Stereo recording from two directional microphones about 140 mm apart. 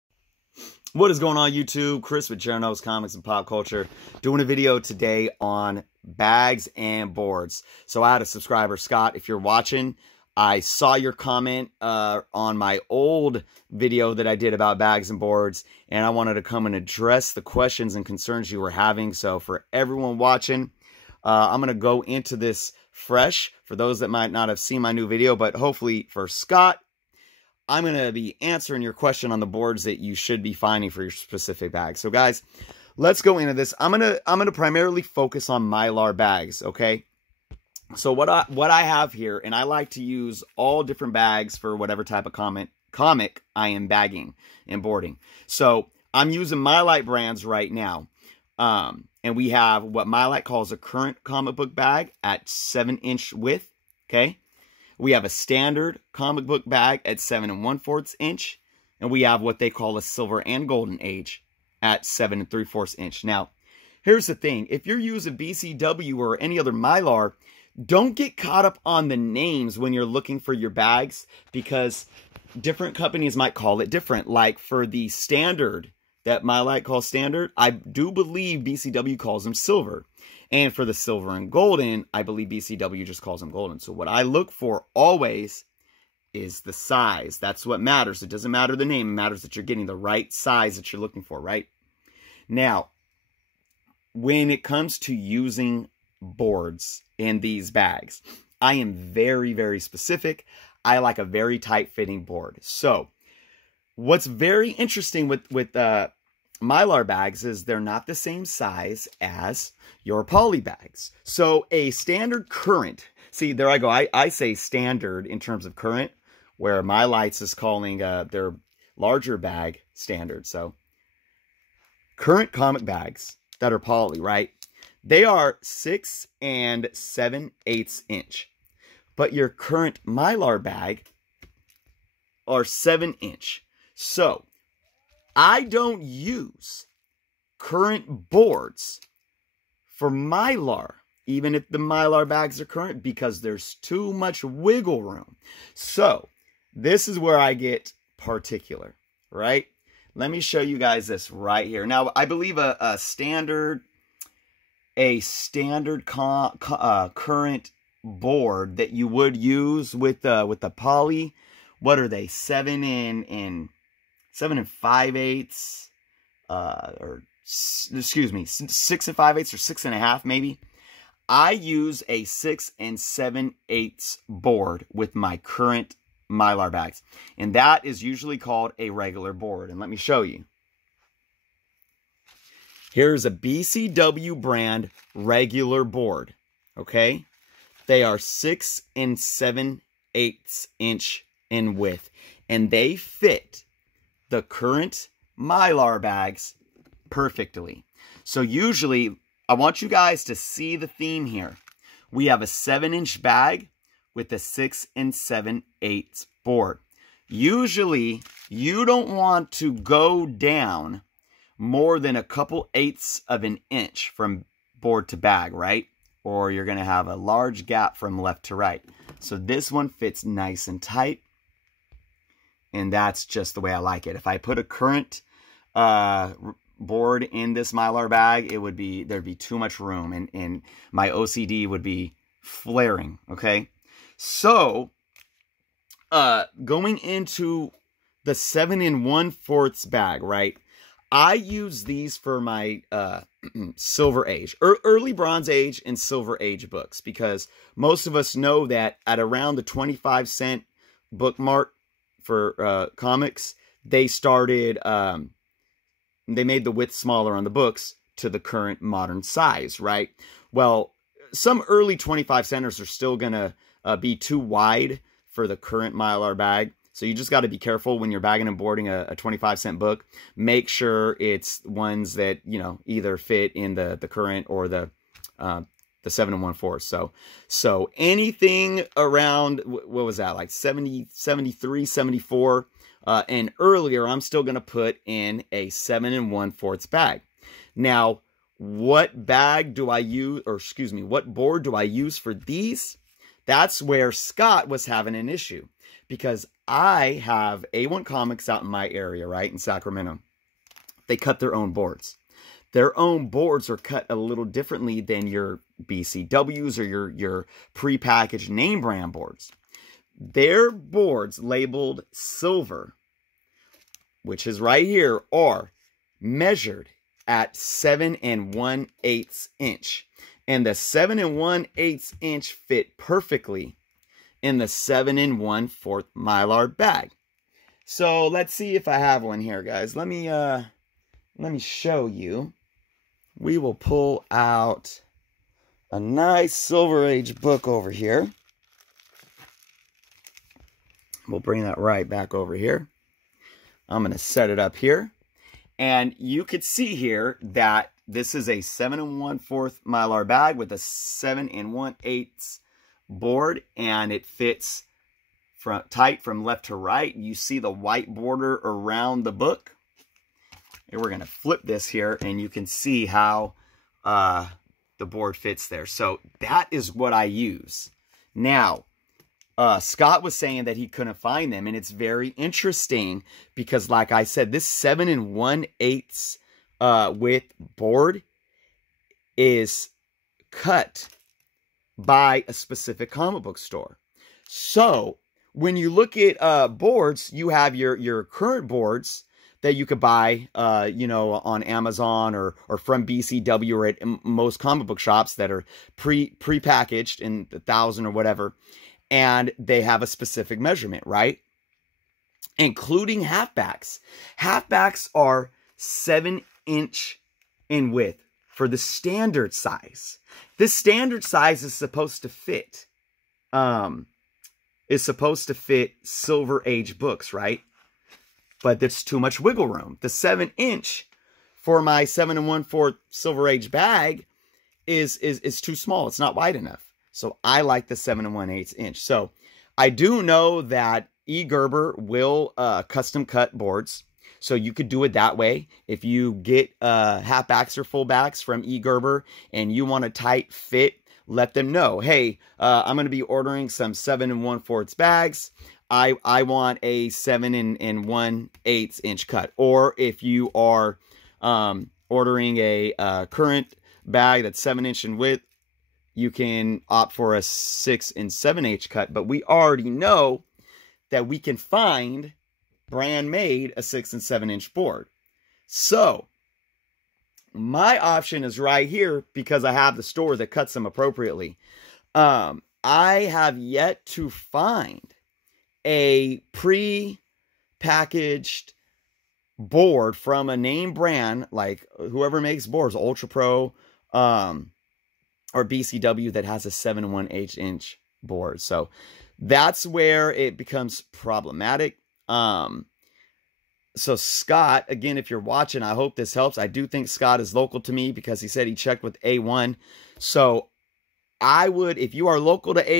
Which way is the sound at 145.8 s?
20° left (ahead or behind).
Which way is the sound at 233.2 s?
25° left (ahead or behind).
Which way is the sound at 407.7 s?
10° left (ahead or behind).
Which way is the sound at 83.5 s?
45° left (ahead or behind).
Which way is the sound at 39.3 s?
55° left (ahead or behind).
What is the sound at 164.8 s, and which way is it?
Speech, 45° left (ahead or behind).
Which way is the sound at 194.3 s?
40° left (ahead or behind).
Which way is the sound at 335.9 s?
40° left (ahead or behind).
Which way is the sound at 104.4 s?
45° left (ahead or behind).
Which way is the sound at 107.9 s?
50° left (ahead or behind).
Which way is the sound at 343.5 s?
30° left (ahead or behind).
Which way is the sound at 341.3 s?
20° left (ahead or behind).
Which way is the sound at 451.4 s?
40° left (ahead or behind).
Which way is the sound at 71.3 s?
45° left (ahead or behind).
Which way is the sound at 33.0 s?
30° left (ahead or behind).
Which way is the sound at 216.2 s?
40° left (ahead or behind).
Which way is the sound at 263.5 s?
35° left (ahead or behind).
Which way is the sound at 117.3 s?
45° left (ahead or behind).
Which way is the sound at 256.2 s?
35° left (ahead or behind).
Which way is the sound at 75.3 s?
50° left (ahead or behind).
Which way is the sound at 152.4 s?
45° left (ahead or behind).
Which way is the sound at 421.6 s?
35° left (ahead or behind).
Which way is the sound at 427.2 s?
50° left (ahead or behind).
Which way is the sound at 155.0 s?
35° left (ahead or behind).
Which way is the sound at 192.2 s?
70° left (ahead or behind).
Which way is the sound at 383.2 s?
30° left (ahead or behind).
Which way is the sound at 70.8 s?
30° left (ahead or behind).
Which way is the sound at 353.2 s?
25° left (ahead or behind).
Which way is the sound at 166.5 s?
45° left (ahead or behind).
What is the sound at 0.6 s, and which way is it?
Speech, 25° left (ahead or behind).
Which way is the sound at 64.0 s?
80° left.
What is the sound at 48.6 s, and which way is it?
Speech, 50° left (ahead or behind).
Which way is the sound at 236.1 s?
30° left (ahead or behind).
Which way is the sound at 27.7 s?
50° left (ahead or behind).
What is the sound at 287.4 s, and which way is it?
Speech, 40° left (ahead or behind).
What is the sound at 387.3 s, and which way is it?
Speech, 30° left (ahead or behind).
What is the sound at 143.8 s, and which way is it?
Speech, 40° left (ahead or behind).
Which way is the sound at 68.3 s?
70° left (ahead or behind).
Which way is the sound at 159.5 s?
30° left (ahead or behind).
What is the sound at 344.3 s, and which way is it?
Speech, 30° left (ahead or behind).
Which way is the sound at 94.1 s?
50° left (ahead or behind).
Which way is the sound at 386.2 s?
20° left (ahead or behind).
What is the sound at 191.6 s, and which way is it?
Speech, 55° left (ahead or behind).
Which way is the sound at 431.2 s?
30° left (ahead or behind).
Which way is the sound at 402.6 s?
50° left (ahead or behind).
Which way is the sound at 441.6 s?
30° left (ahead or behind).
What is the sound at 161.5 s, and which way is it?
Speech, 55° left (ahead or behind).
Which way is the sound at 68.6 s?
55° left (ahead or behind).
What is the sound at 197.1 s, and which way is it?
Speech, 35° left (ahead or behind).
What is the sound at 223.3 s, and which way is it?
Speech, 30° left (ahead or behind).